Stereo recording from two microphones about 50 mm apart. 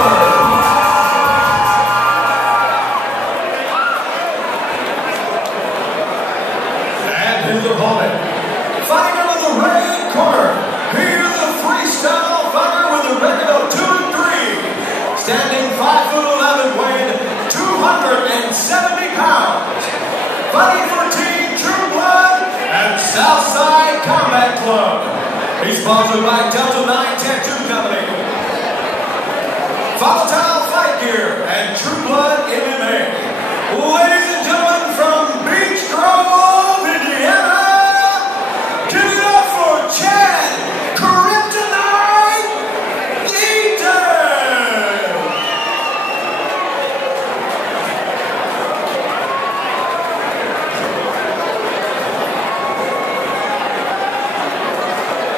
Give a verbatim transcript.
And his opponent, fighting out of the red corner, here's a freestyle fighter with a record of two and three, standing five foot eleven, weighing two hundred seventy pounds, fighting for Team True Blood and Southside Combat Club. He's sponsored by Delta nine Tattoo Company, Volatile Fight Gear, and True Blood M M A. Ladies and gentlemen, from Beech Grove, Indiana, give it up for Chad Kryptonite Eaton!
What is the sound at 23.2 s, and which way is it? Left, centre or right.
Music, right.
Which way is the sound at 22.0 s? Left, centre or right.
Right.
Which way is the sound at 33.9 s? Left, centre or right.
Right.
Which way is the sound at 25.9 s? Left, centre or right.
Right.